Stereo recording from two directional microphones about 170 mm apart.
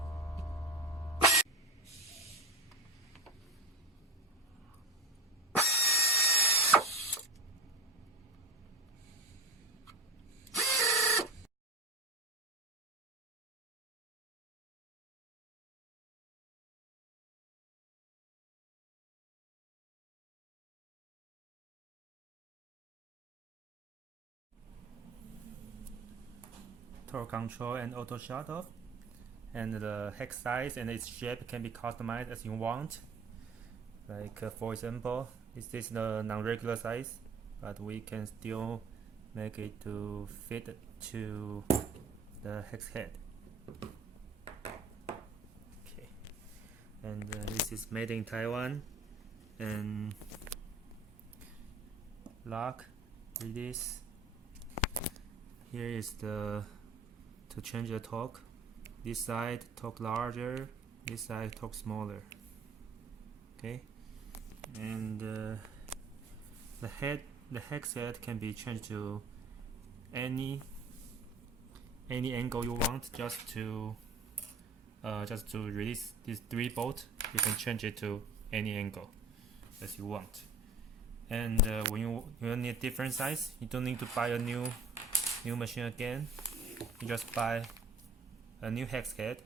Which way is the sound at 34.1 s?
10° right (ahead or behind).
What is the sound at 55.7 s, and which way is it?
Speech, centre (ahead or behind).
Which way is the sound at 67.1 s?
15° right (ahead or behind).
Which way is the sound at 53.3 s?
5° right (ahead or behind).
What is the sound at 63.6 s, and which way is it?
Speech, centre (ahead or behind).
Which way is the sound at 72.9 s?
Centre (ahead or behind).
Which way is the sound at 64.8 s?
10° right (ahead or behind).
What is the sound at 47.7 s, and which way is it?
Speech, 5° right (ahead or behind).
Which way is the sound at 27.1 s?
10° right (ahead or behind).